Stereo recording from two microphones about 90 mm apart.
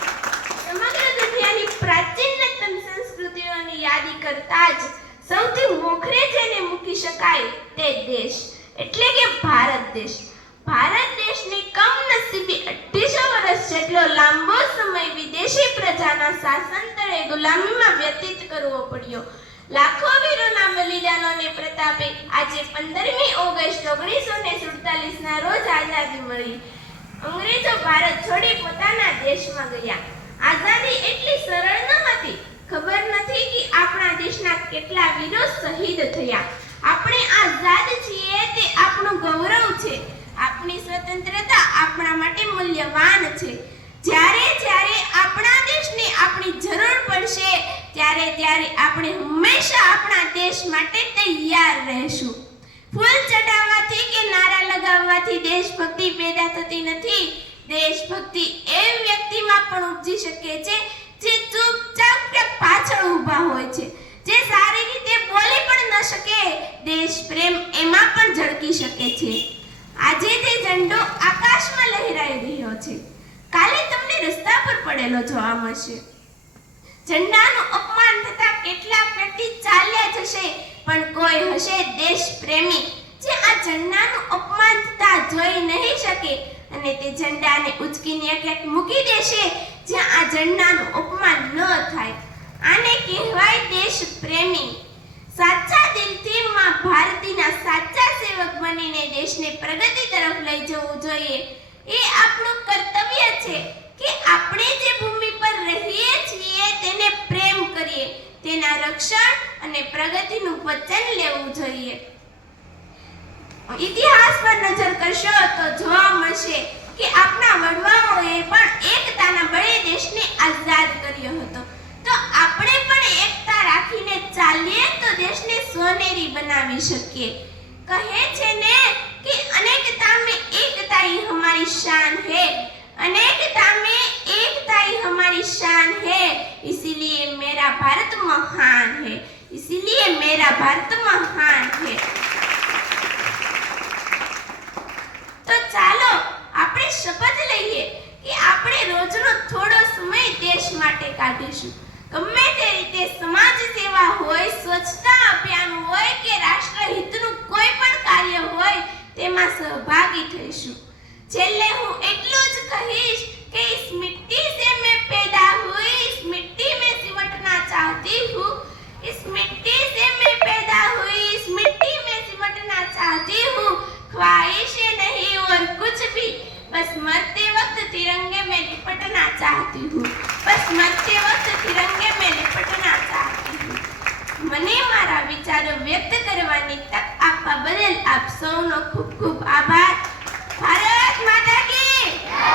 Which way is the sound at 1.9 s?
25° left (ahead or behind).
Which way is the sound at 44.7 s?
Centre (ahead or behind).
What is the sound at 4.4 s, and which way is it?
A woman's voice, 30° left (ahead or behind).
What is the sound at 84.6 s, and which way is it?
A woman's voice, 5° right (ahead or behind).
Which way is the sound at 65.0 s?
5° right (ahead or behind).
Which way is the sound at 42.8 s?
Centre (ahead or behind).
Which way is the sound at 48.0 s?
Centre (ahead or behind).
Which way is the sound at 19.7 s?
Centre (ahead or behind).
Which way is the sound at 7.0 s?
20° left (ahead or behind).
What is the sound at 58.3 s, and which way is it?
Speech, 5° right (ahead or behind).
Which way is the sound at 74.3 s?
Centre (ahead or behind).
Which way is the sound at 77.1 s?
Centre (ahead or behind).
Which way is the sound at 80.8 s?
Centre (ahead or behind).